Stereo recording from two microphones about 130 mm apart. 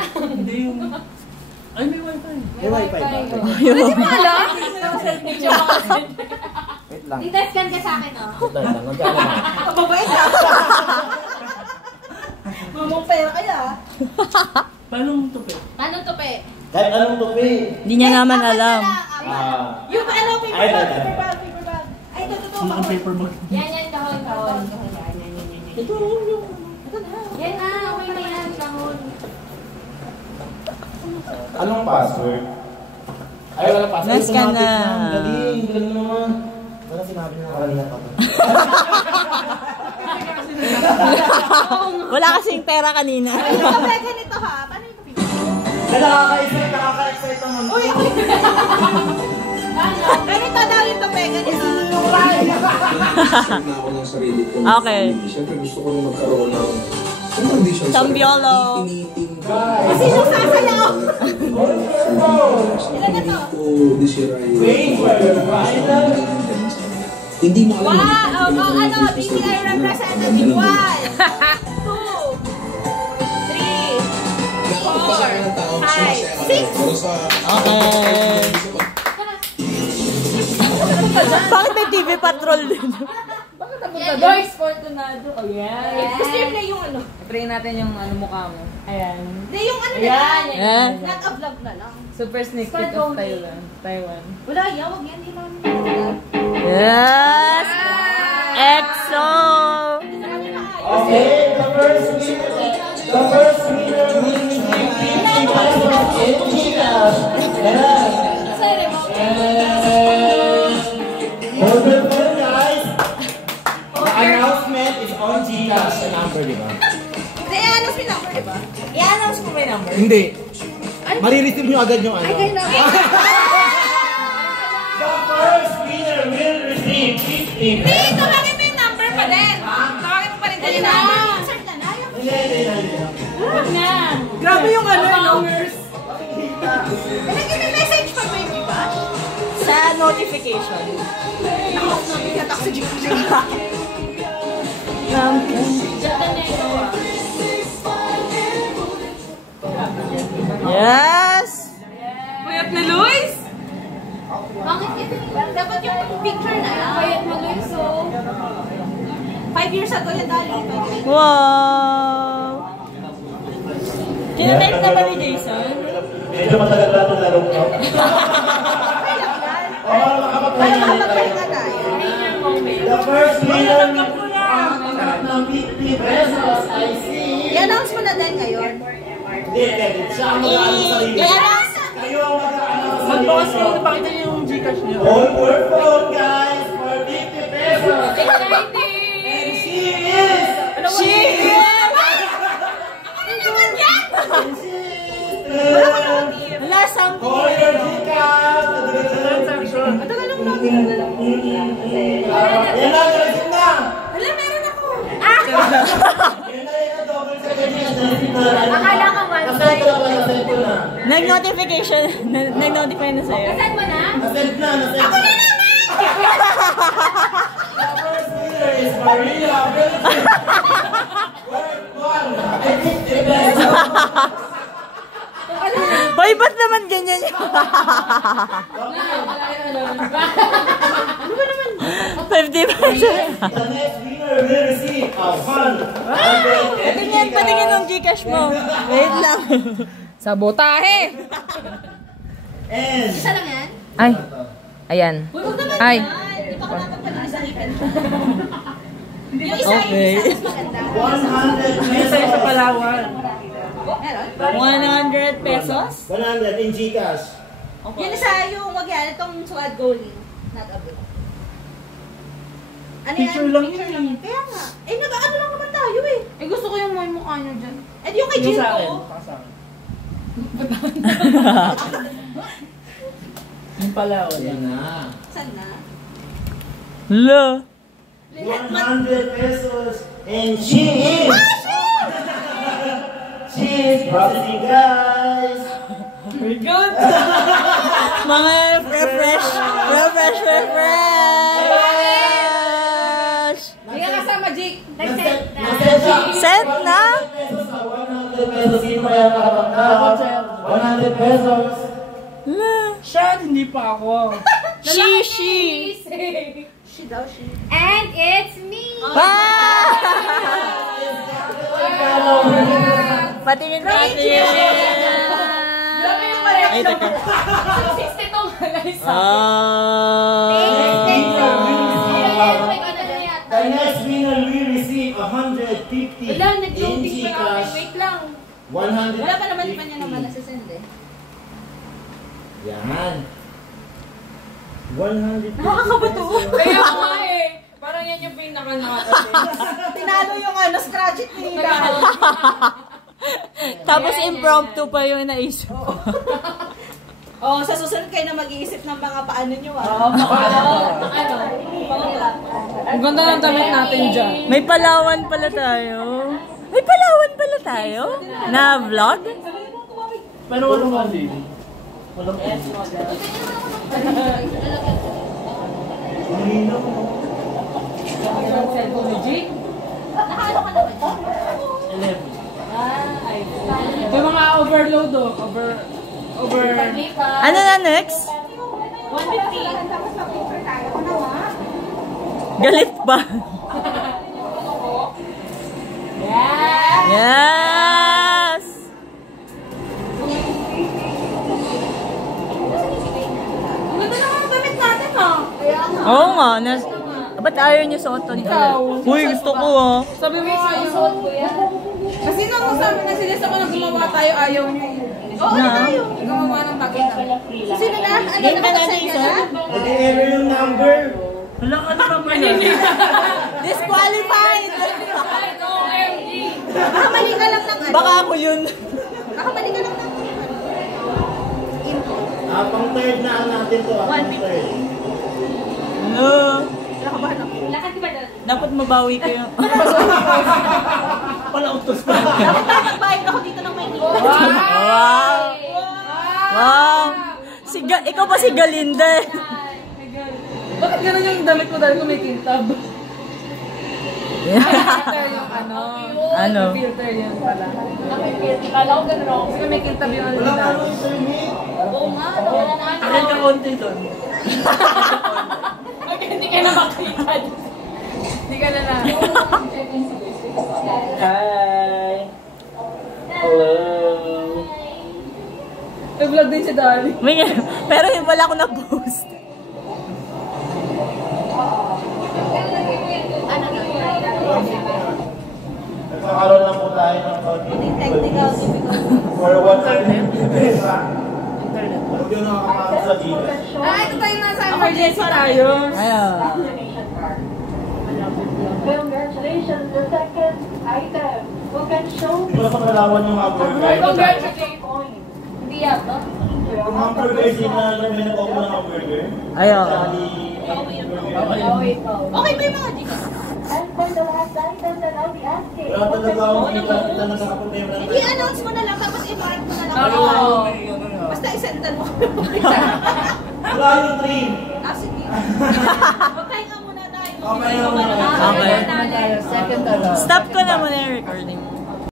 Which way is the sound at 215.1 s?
50° left (ahead or behind).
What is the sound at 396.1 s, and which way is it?
A man's voice, centre (ahead or behind).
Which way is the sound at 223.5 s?
Centre (ahead or behind).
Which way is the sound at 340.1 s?
30° right (ahead or behind).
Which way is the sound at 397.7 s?
Centre (ahead or behind).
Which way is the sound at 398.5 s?
30° right (ahead or behind).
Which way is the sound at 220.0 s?
10° left (ahead or behind).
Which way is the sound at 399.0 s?
Centre (ahead or behind).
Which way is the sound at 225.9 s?
Centre (ahead or behind).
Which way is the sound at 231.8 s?
5° right (ahead or behind).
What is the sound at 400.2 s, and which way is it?
A woman's voice, 30° right (ahead or behind).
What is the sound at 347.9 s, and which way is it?
Speech, 60° right (ahead or behind).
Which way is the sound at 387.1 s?
25° left (ahead or behind).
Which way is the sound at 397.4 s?
15° left (ahead or behind).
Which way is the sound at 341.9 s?
40° left (ahead or behind).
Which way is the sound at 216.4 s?
25° left (ahead or behind).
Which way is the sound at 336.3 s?
35° left (ahead or behind).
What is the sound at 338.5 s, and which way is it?
A woman's voice, 35° left (ahead or behind).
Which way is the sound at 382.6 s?
10° left (ahead or behind).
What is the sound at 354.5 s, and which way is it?
A woman's voice, 10° left (ahead or behind).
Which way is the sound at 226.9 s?
25° left (ahead or behind).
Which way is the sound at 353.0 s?
40° right (ahead or behind).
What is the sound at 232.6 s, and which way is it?
Speech, 15° right (ahead or behind).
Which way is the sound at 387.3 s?
10° left (ahead or behind).